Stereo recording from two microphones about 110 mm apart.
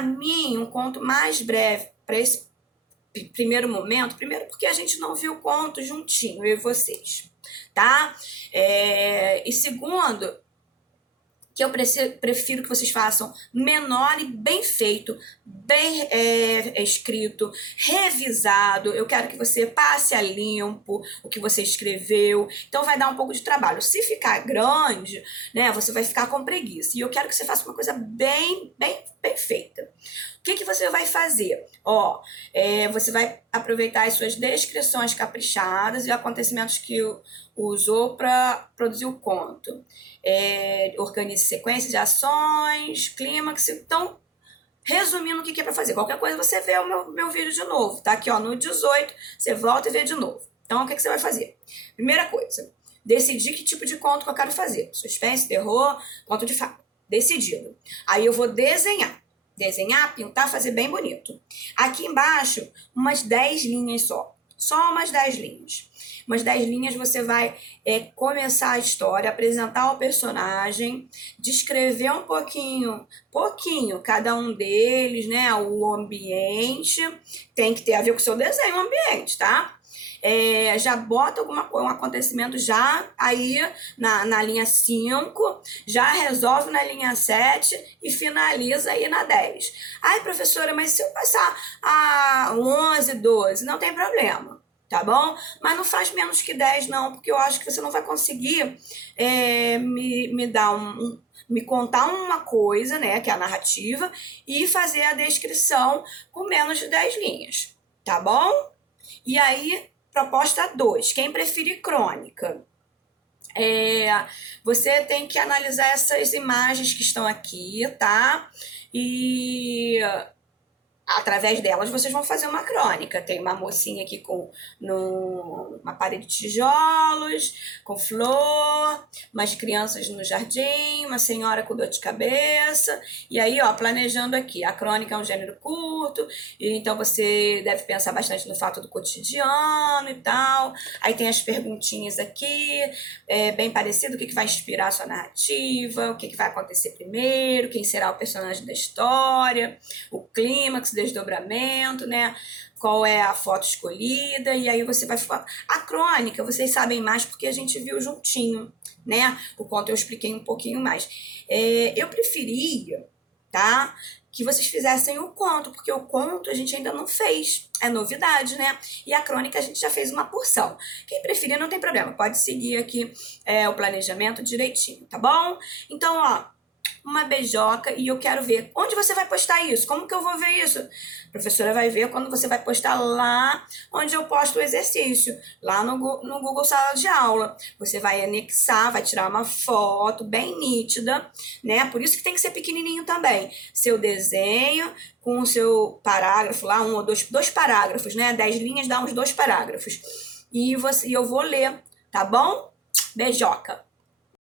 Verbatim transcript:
mim, um conto mais breve para esse primeiro momento, primeiro porque a gente não viu o conto juntinho, eu e vocês, tá? É, e segundo, que eu prefiro que vocês façam menor e bem feito, bem é, escrito, revisado. Eu quero que você passe a limpo o que você escreveu. Então vai dar um pouco de trabalho. Se ficar grande, né, você vai ficar com preguiça. E eu quero que você faça uma coisa bem, bem, bem feita. O que que você vai fazer? Ó, é, você vai aproveitar as suas descrições caprichadas e acontecimentos que usou para produzir o conto. É, organize sequência de ações, clímax. Então, resumindo o que, que é para fazer. Qualquer coisa você vê o meu, meu vídeo de novo. Tá aqui, ó, no dezoito, você volta e vê de novo. Então, o que, que você vai fazer? Primeira coisa, decidir que tipo de conto que eu quero fazer. Suspense, terror, conto de fada. Decidido. Aí eu vou desenhar. Desenhar, pintar, fazer bem bonito. Aqui embaixo, umas dez linhas só. Só umas dez linhas. Umas dez linhas você vai é, começar a história, apresentar o personagem, descrever um pouquinho, pouquinho, cada um deles, né? O ambiente. Tem que ter a ver com o seu desenho, o ambiente, tá? É, já bota alguma, um acontecimento já aí na, na linha cinco, já resolve na linha sete e finaliza aí na dez. Ai, professora, mas se eu passar a onze, doze, não tem problema, tá bom? Mas não faz menos que dez não, porque eu acho que você não vai conseguir é, me, me dar um... um me contar uma coisa, né, que é a narrativa, e fazer a descrição com menos de dez linhas, tá bom? E aí, proposta dois, quem preferir crônica? É, você tem que analisar essas imagens que estão aqui, tá? E através delas vocês vão fazer uma crônica. Tem uma mocinha aqui com no, uma parede de tijolos, com flor, umas crianças no jardim, uma senhora com dor de cabeça. E aí, ó, planejando aqui. A crônica é um gênero curto, e então você deve pensar bastante no fato do cotidiano e tal. Aí tem as perguntinhas aqui, é, bem parecido, o que, que vai inspirar a sua narrativa, o que, que vai acontecer primeiro, quem será o personagem da história, o clímax, desdobramento, né? Qual é a foto escolhida, e aí você vai falar. A crônica, vocês sabem mais porque a gente viu juntinho, né? O conto eu expliquei um pouquinho mais. É, eu preferia, tá? Que vocês fizessem o conto, porque o conto a gente ainda não fez, é novidade, né? E a crônica a gente já fez uma porção. Quem preferir não tem problema, pode seguir aqui é, o planejamento direitinho, tá bom? Então, ó, uma beijoca, e eu quero ver onde você vai postar isso. Como que eu vou ver isso? A professora vai ver quando você vai postar lá onde eu posto o exercício, lá no, no Google Sala de Aula. Você vai anexar, vai tirar uma foto bem nítida, né? Por isso que tem que ser pequenininho também. Seu desenho com o seu parágrafo lá, um ou dois, dois parágrafos, né? Dez linhas dá uns dois parágrafos. E você, eu vou ler, tá bom? Beijoca!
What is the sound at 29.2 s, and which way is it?
Speech, 25° left (ahead or behind).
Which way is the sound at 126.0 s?
35° left (ahead or behind).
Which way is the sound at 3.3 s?
40° left (ahead or behind).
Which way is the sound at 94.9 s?
30° left (ahead or behind).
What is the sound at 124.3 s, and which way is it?
Speech, 10° left (ahead or behind).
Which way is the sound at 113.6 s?
40° left (ahead or behind).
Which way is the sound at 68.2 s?
35° left (ahead or behind).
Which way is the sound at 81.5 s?
30° left (ahead or behind).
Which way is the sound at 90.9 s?
40° left (ahead or behind).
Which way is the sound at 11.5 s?
40° left (ahead or behind).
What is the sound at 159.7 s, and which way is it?
Speech, 40° left (ahead or behind).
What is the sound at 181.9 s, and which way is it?
Speech, 35° left (ahead or behind).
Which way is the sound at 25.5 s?
40° left (ahead or behind).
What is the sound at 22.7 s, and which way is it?
Speech, 40° left (ahead or behind).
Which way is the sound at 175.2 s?
25° left (ahead or behind).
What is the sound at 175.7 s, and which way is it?
Speech, 40° left (ahead or behind).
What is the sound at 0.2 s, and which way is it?
A woman's voice, 40° left (ahead or behind).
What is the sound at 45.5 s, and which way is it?
Speech, 35° left (ahead or behind).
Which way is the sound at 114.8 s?
40° left (ahead or behind).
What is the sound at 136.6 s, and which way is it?
Speech, 40° left (ahead or behind).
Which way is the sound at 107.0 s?
40° left (ahead or behind).